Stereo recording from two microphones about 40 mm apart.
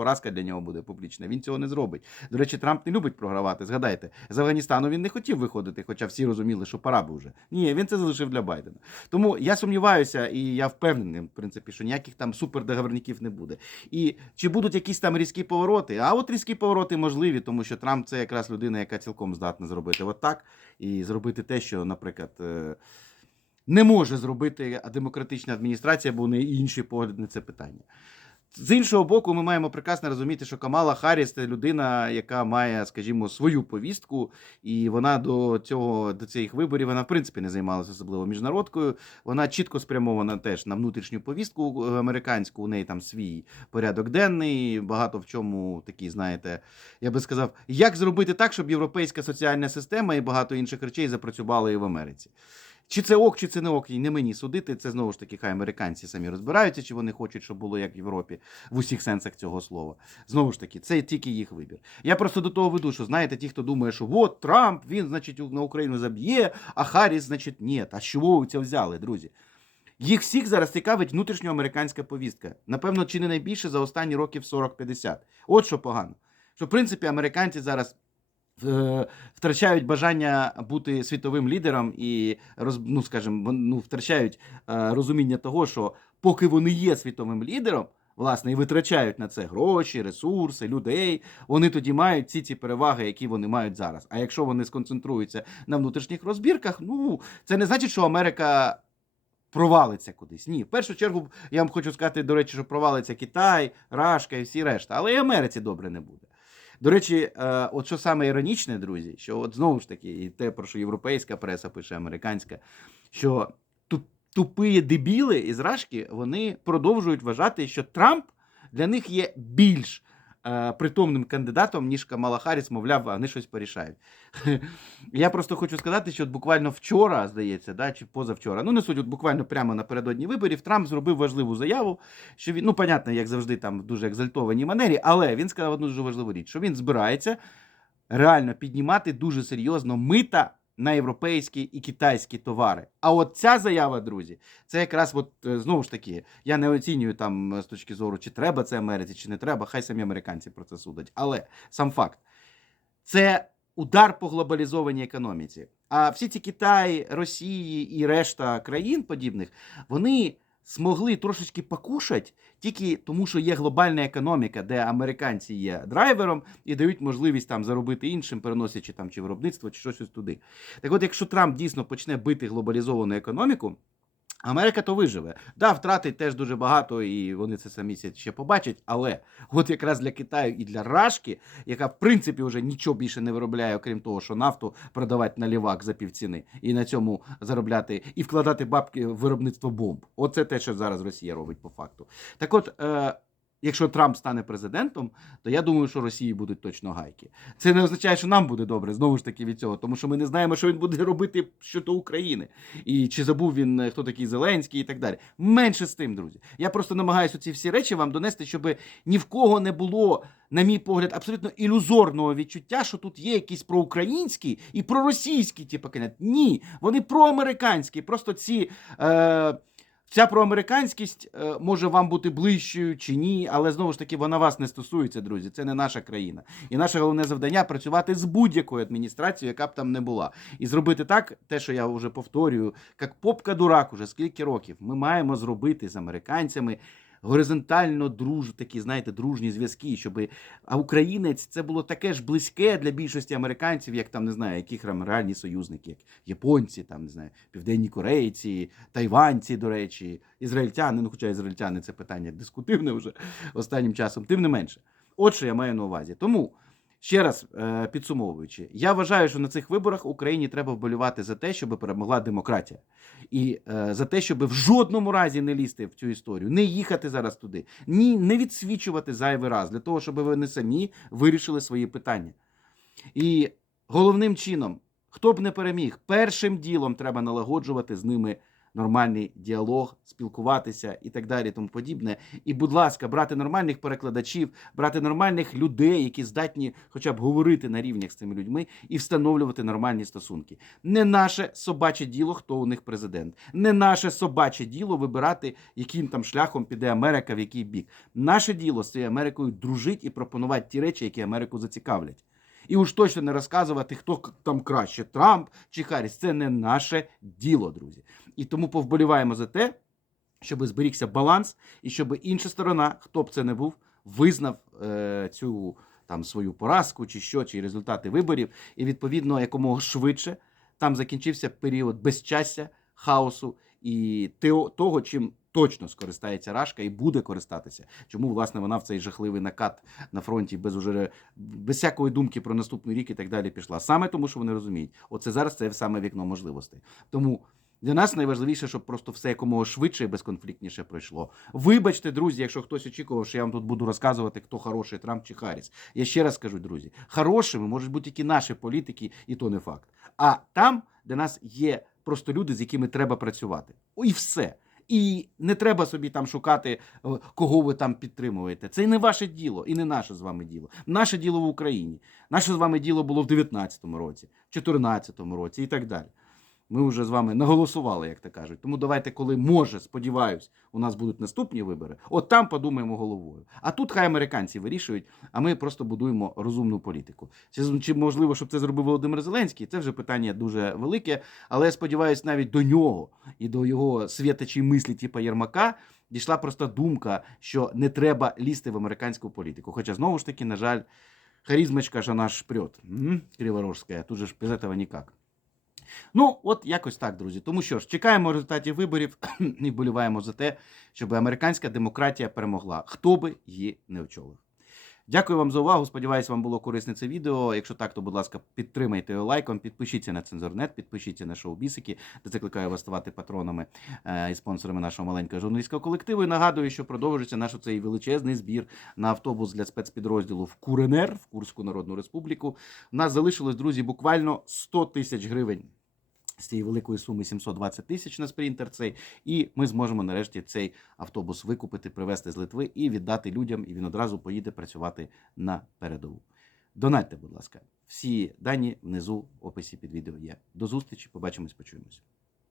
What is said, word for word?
поразка для нього буде публічна. Він цього не зробить. До речі, Трамп не любить програвати. Згадайте, з Афганістану він не хотів виходити, хоча всі розуміли, що пора би вже. Ні, він це залишив для Байдена. Тому я сумніваюся, і я впевнений, в принципі, що ніяких там супердоговорників не буде. І чи будуть якісь там різкі повороти? А от різкі повороти можливі, тому що Трамп це якраз людина, яка цілком здатна зробити от так і зробити те, що, наприклад, не може зробити демократична адміністрація, бо у неї інші погляди на це питання. З іншого боку, ми маємо прекрасно розуміти, що Камала Харріс – це людина, яка має, скажімо, свою повістку, і вона до цього, до цих виборів, вона, в принципі, не займалася особливо міжнародкою. Вона чітко спрямована теж на внутрішню повістку американську, у неї там свій порядок денний, багато в чому такий, знаєте, я би сказав, як зробити так, щоб європейська соціальна система і багато інших речей запрацювали і в Америці. Чи це ок, чи це не ок, і не мені судити, це знову ж таки хай американці самі розбираються, чи вони хочуть, щоб було як в Європі, в усіх сенсах цього слова. Знову ж таки, це тільки їх вибір. Я просто до того веду, що, знаєте, ті, хто думає, що от Трамп, він, значить, на Україну заб'є, а Харріс, значить, ні. А з чого ви це взяли, друзі? Їх всіх зараз цікавить внутрішньоамериканська повістка. Напевно, чи не найбільше за останні років сорок-п'ятдесят. От що погано. Що, в принципі, американці зараз втрачають бажання бути світовим лідером і, ну, скажімо, ну, втрачають розуміння того, що поки вони є світовим лідером, власне, і витрачають на це гроші, ресурси, людей, вони тоді мають ці ці переваги, які вони мають зараз. А якщо вони сконцентруються на внутрішніх розбірках, ну, це не значить, що Америка провалиться кудись. Ні, в першу чергу, я вам хочу сказати, до речі, що провалиться Китай, Рашка і всі решта, але і Америці добре не буде. До речі, от що саме іронічне, друзі, що от знову ж таки, і те, про що європейська преса пише, американська, що тупі дебіли із Рашки, вони продовжують вважати, що Трамп для них є більш е, притомним кандидатом, ніж Камала Харріс, мовляв, вони щось порішають. Я просто хочу сказати, що от буквально вчора, здається, да, чи позавчора, ну не суть, от буквально прямо напередодні виборів, Трамп зробив важливу заяву, що він, ну, понятно, як завжди, там в дуже екзальтованій манері, але він сказав одну дуже важливу річ, що він збирається реально піднімати дуже серйозно мита на європейські і китайські товари. А от ця заява, друзі, це якраз, от, знову ж таки, я не оцінюю там з точки зору, чи треба це Америці, чи не треба, хай самі американці про це судять. Але сам факт, це удар по глобалізованій економіці. А всі ці Китай, Росії і решта країн подібних, вони змогли трошечки покушати тільки тому, що є глобальна економіка, де американці є драйвером і дають можливість там заробити іншим, переносячи там чи виробництво, чи щось туди. Так от, якщо Трамп дійсно почне бити глобалізовану економіку, Америка то виживе. Да, втратить теж дуже багато, і вони це самі ще побачать, але от якраз для Китаю і для Рашки, яка в принципі вже нічого більше не виробляє, окрім того, що нафту продавати на лівак за півціни, і на цьому заробляти, і вкладати бабки в виробництво бомб. Оце те, що зараз Росія робить по факту. Так от, е якщо Трамп стане президентом, то я думаю, що Росії будуть точно гайки. Це не означає, що нам буде добре, знову ж таки, від цього, тому що ми не знаємо, що він буде робити щодо України. І чи забув він, хто такий Зеленський і так далі. Менше з тим, друзі. Я просто намагаюся ці всі речі вам донести, щоб ні в кого не було, на мій погляд, абсолютно ілюзорного відчуття, що тут є якісь проукраїнські і проросійські типу кандидати. Ні, вони проамериканські. Просто ці... Е Ця проамериканськість е, може вам бути ближчою чи ні, але знову ж таки вона вас не стосується, друзі. Це не наша країна. І наше головне завдання – працювати з будь-якою адміністрацією, яка б там не була. І зробити так, те, що я вже повторюю, як попка-дурак уже скільки років, ми маємо зробити з американцями горизонтально друж, такі, знаєте, дружні зв'язки, щоб а українець це було таке ж близьке для більшості американців, як там, не знаю, яких там реальні союзники, як японці, там, не знаю, південні корейці, тайванці, до речі, ізраїльтяни, ну хоча ізраїльтяни це питання дискутивне вже останнім часом, тим не менше. От що я маю на увазі. Тому, ще раз підсумовуючи, я вважаю, що на цих виборах Україні треба вболівати за те, щоб перемогла демократія. І е, за те, щоб в жодному разі не лізти в цю історію, не їхати зараз туди, ні, не відсвічувати зайвий раз, для того, щоб ви не самі вирішили свої питання. І головним чином, хто б не переміг, першим ділом треба налагоджувати з ними нормальний діалог, спілкуватися і так далі, тому подібне. І, будь ласка, брати нормальних перекладачів, брати нормальних людей, які здатні хоча б говорити на рівнях з цими людьми і встановлювати нормальні стосунки. Не наше собаче діло, хто у них президент. Не наше собаче діло вибирати, яким там шляхом піде Америка, в який бік. Наше діло з цією Америкою дружить і пропонувати ті речі, які Америку зацікавлять. І уж точно не розказувати, хто там краще, Трамп чи Харріс. Це не наше діло, друзі. І тому повболіваємо за те, щоб зберігся баланс, і щоб інша сторона, хто б це не був, визнав е, цю там свою поразку, чи що, чи результати виборів, і відповідно якомога швидше там закінчився період безчастя, хаосу і того, чим точно скористається Рашка і буде користатися. Чому, власне, вона в цей жахливий накат на фронті без уже без всякої думки про наступний рік і так далі пішла. Саме тому, що вони розуміють, оце зараз це саме вікно можливостей. Тому для нас найважливіше, щоб просто все якомога швидше і безконфліктніше пройшло. Вибачте, друзі, якщо хтось очікував, що я вам тут буду розказувати, хто хороший, Трамп чи Харріс. Я ще раз скажу, друзі, хорошими можуть бути тільки наші політики, і то не факт. А там, де нас є просто люди, з якими треба працювати. І все. І не треба собі там шукати, кого ви там підтримуєте. Це не ваше діло і не наше з вами діло. Наше діло в Україні. Наше з вами діло було в дев'ятнадцятому році, в чотирнадцятому році і так далі. Ми вже з вами наголосували, як то кажуть. Тому давайте, коли може, сподіваюсь, у нас будуть наступні вибори, от там подумаємо головою. А тут хай американці вирішують, а ми просто будуємо розумну політику. Чи, чи можливо, щоб це зробив Володимир Зеленський, це вже питання дуже велике, але я сподіваюся, навіть до нього і до його світочої мислі типу Єрмака дійшла просто думка, що не треба лізти в американську політику. Хоча, знову ж таки, на жаль, харизмочка ж наш прет. Криворожська, тут же ж без этого ніяк. Ну, от якось так, друзі. Тому що ж, чекаємо результатів виборів і вболіваємо за те, щоб американська демократія перемогла, хто би її не очолив. Дякую вам за увагу, сподіваюся, вам було корисне це відео. Якщо так, то, будь ласка, підтримайте його лайком, підпишіться на Цензор.нет, підпишіться на шоу Бісики, де закликаю вас ставати патронами е і спонсорами нашого маленького журналістського колективу. І нагадую, що продовжується наш цей величезний збір на автобус для спецпідрозділу в КУРНР, в Курську Народну Республіку. У нас залишилось, друзі, буквально сто тисяч гривень. З цієї великої суми сімсот двадцять тисяч на спринтер цей, і ми зможемо нарешті цей автобус викупити, привезти з Литви і віддати людям, і він одразу поїде працювати на передову. Донатьте, будь ласка. Всі дані внизу в описі під відео є. До зустрічі, побачимось, почуємось.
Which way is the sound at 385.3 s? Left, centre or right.
Left.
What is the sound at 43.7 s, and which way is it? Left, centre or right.
Speech, centre.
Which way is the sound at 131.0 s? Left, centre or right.
Left.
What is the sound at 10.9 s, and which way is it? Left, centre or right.
Speech, left.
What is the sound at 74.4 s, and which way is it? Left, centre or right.
Speech, left.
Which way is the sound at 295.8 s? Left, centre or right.
Left.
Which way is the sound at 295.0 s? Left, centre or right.
Left.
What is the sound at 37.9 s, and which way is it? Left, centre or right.
Speech, left.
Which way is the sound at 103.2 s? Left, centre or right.
Left.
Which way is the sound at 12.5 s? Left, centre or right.
Left.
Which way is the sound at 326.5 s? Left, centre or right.
Left.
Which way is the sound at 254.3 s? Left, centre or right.
Left.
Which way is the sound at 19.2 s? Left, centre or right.
Left.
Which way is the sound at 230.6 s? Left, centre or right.
Left.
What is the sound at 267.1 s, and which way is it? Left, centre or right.
Speech, left.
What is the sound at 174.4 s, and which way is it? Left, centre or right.
Speech, left.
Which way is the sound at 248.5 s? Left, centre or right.
Centre.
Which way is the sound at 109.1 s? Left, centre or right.
Left.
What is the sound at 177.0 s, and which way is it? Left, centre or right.
Speech, left.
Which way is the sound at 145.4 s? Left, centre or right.
Left.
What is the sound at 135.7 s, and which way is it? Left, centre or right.
Speech, left.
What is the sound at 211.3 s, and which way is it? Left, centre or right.
Speech, centre.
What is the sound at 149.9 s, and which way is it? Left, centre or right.
Speech, left.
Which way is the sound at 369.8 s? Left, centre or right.
Left.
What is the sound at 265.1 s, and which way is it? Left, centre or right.
Speech, left.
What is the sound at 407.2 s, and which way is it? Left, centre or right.
Speech, centre.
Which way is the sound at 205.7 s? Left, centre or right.
Left.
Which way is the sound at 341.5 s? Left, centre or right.
Left.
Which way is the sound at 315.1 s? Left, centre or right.
Left.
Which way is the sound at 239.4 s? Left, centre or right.
Left.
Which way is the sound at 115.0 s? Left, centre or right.
Left.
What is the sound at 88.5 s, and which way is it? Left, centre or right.
Speech, left.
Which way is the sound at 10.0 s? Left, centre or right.
Left.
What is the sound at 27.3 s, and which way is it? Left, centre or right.
Speech, left.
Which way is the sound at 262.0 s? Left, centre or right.
Left.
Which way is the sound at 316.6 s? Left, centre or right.
Left.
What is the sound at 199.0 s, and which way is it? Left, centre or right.
Speech, left.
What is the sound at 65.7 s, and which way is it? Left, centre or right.
Speech, left.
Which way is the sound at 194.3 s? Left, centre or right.
Left.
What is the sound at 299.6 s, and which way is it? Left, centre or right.
Speech, left.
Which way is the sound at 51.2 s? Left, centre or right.
Left.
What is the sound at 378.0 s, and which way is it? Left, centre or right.
Speech, left.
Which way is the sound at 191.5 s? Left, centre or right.
Left.